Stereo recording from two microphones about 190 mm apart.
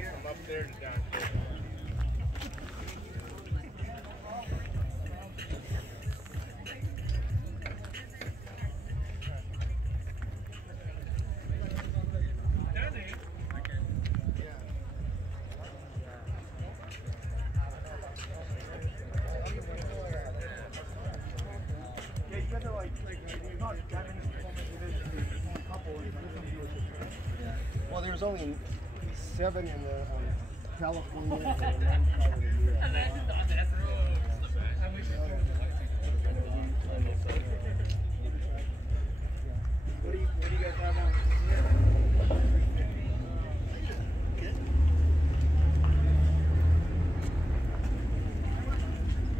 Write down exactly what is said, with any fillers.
From upstairs to downstairs. Well, there's only seven in the um, California and one part of the U S. Imagine the audacity. I wish I could. What do you what do you guys have on here?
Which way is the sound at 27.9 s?
25° right (ahead or behind).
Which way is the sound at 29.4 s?
40° right (ahead or behind).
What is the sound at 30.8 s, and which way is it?
Speech, 45° right (ahead or behind).